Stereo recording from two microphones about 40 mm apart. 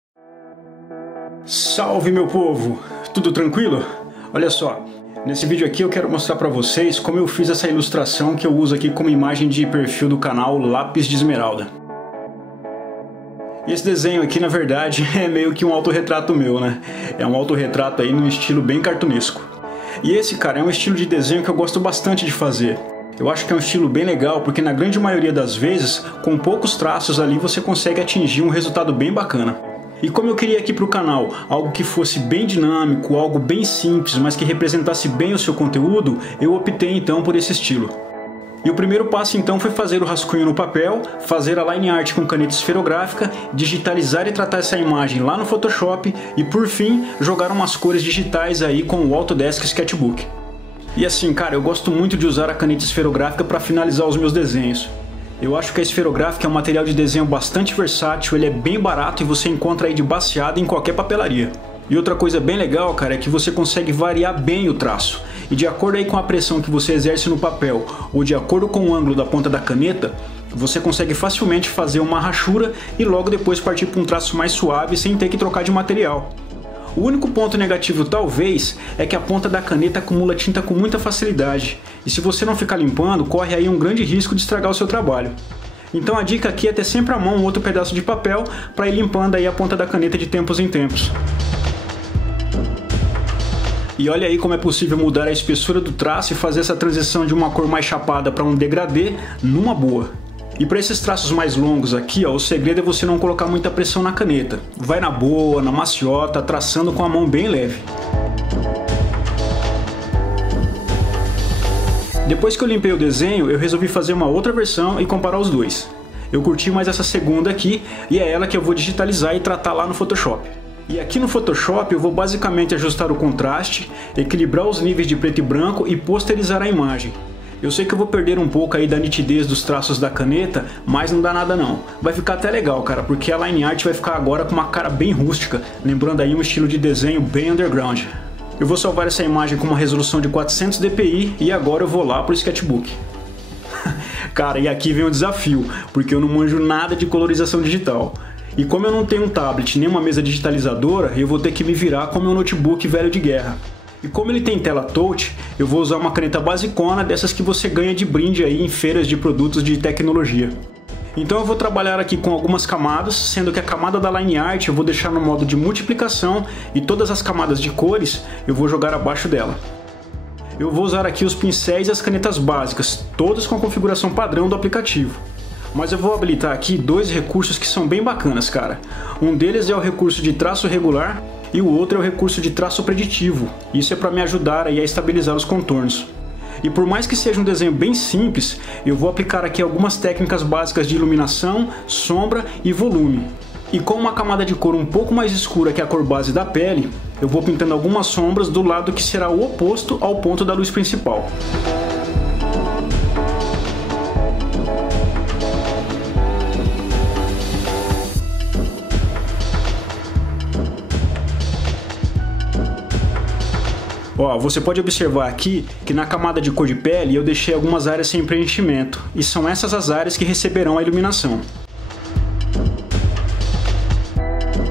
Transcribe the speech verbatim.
Salve, meu povo! Tudo tranquilo? Olha só, nesse vídeo aqui eu quero mostrar para vocês como eu fiz essa ilustração que eu uso aqui como imagem de perfil do canal Lápis de Esmeralda. Esse desenho aqui, na verdade, é meio que um autorretrato meu, né? É um autorretrato aí num estilo bem cartunesco. E esse, cara, é um estilo de desenho que eu gosto bastante de fazer. Eu acho que é um estilo bem legal, porque na grande maioria das vezes, com poucos traços ali, você consegue atingir um resultado bem bacana. E como eu queria aqui para o canal algo que fosse bem dinâmico, algo bem simples, mas que representasse bem o seu conteúdo, eu optei então por esse estilo. E o primeiro passo então foi fazer o rascunho no papel, fazer a line art com caneta esferográfica, digitalizar e tratar essa imagem lá no Photoshop e por fim jogar umas cores digitais aí com o Autodesk Sketchbook. E assim, cara, eu gosto muito de usar a caneta esferográfica para finalizar os meus desenhos. Eu acho que a esferográfica é um material de desenho bastante versátil, ele é bem barato e você encontra aí de baseado em qualquer papelaria. E outra coisa bem legal, cara, é que você consegue variar bem o traço. E de acordo aí com a pressão que você exerce no papel, ou de acordo com o ângulo da ponta da caneta, você consegue facilmente fazer uma rachura e logo depois partir para um traço mais suave sem ter que trocar de material. O único ponto negativo talvez é que a ponta da caneta acumula tinta com muita facilidade e se você não ficar limpando, corre aí um grande risco de estragar o seu trabalho. Então a dica aqui é ter sempre à mão um outro pedaço de papel para ir limpando aí a ponta da caneta de tempos em tempos. E olha aí como é possível mudar a espessura do traço e fazer essa transição de uma cor mais chapada para um degradê numa boa. E para esses traços mais longos aqui, ó, o segredo é você não colocar muita pressão na caneta. Vai na boa, na maciota, traçando com a mão bem leve. Depois que eu limpei o desenho, eu resolvi fazer uma outra versão e comparar os dois. Eu curti mais essa segunda aqui e é ela que eu vou digitalizar e tratar lá no Photoshop. E aqui no Photoshop eu vou basicamente ajustar o contraste, equilibrar os níveis de preto e branco e posterizar a imagem. Eu sei que eu vou perder um pouco aí da nitidez dos traços da caneta, mas não dá nada não. Vai ficar até legal, cara, porque a line art vai ficar agora com uma cara bem rústica, lembrando aí um estilo de desenho bem underground. Eu vou salvar essa imagem com uma resolução de quatrocentos D P I e agora eu vou lá pro Sketchbook. Cara, e aqui vem o desafio, porque eu não manjo nada de colorização digital. E como eu não tenho um tablet nem uma mesa digitalizadora, eu vou ter que me virar com meu notebook velho de guerra. E como ele tem tela touch, eu vou usar uma caneta basicona dessas que você ganha de brinde aí em feiras de produtos de tecnologia. Então eu vou trabalhar aqui com algumas camadas, sendo que a camada da line art eu vou deixar no modo de multiplicação e todas as camadas de cores eu vou jogar abaixo dela. Eu vou usar aqui os pincéis e as canetas básicas, todas com a configuração padrão do aplicativo. Mas eu vou habilitar aqui dois recursos que são bem bacanas, cara. Um deles é o recurso de traço regular e o outro é o recurso de traço preditivo. Isso é para me ajudar aí a estabilizar os contornos. E por mais que seja um desenho bem simples, eu vou aplicar aqui algumas técnicas básicas de iluminação, sombra e volume. E com uma camada de cor um pouco mais escura que a cor base da pele, eu vou pintando algumas sombras do lado que será o oposto ao ponto da luz principal. Ó, você pode observar aqui que na camada de cor de pele eu deixei algumas áreas sem preenchimento, e são essas as áreas que receberão a iluminação.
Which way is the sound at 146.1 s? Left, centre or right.
Left.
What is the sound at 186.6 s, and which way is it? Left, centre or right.
Speech, left.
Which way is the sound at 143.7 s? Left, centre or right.
Left.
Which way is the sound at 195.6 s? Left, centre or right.
Centre.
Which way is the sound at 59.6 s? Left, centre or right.
Left.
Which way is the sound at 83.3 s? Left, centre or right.
Centre.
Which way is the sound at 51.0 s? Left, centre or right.
Centre.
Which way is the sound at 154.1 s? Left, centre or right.
Left.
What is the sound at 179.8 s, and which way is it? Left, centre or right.
Speech, left.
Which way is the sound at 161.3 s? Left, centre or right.
Centre.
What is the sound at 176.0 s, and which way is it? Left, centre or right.
Speech, left.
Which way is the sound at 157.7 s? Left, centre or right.
Left.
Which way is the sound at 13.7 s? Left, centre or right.
Centre.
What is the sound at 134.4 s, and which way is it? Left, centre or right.
Speech, centre.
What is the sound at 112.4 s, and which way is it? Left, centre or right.
Speech, centre.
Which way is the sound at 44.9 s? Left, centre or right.
Centre.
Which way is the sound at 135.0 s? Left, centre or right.
Left.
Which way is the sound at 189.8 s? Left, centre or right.
Left.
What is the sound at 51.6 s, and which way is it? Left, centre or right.
Speech, left.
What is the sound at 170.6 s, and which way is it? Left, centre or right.
A man's voice, left.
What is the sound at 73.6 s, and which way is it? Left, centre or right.
Speech, centre.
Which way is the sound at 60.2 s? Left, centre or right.
Centre.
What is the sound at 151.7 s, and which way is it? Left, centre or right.
Speech, left.